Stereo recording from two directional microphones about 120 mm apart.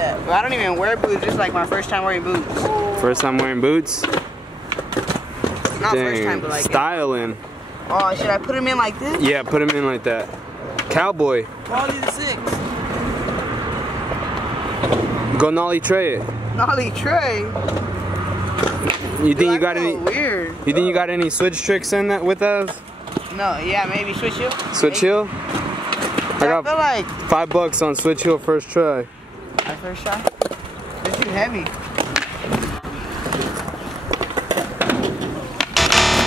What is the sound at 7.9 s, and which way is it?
Speech, centre (ahead or behind).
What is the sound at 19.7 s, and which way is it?
Speech, 20° right (ahead or behind).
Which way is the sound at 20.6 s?
10° right (ahead or behind).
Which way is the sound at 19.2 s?
5° right (ahead or behind).